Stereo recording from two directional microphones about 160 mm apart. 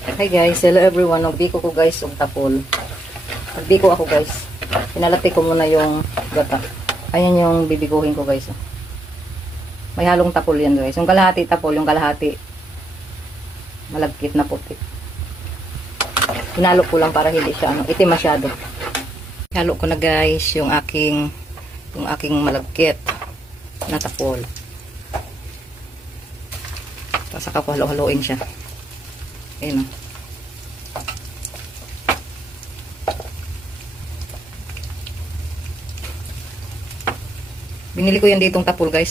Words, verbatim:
Hi guys, hello everyone. Nagbiko ko guys ang tapol. Nagbiko ako guys. Pinalati ko muna yung gata. Ayan yung bibiguhin ko guys. May halong tapol yan guys. Yung kalahati tapol, yung kalahati malagkit na puti. Hinalo ko lang para hindi siya ano, itim masyado. Halo ko na guys yung aking yung aking malagkit na tapol. Tapos saka ko halo-haloin siya. Ayan o. Binili ko yan ditong tapol guys.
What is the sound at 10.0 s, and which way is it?
Speech, centre (ahead or behind).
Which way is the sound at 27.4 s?
15° left (ahead or behind).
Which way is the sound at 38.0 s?
15° left (ahead or behind).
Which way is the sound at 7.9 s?
5° left (ahead or behind).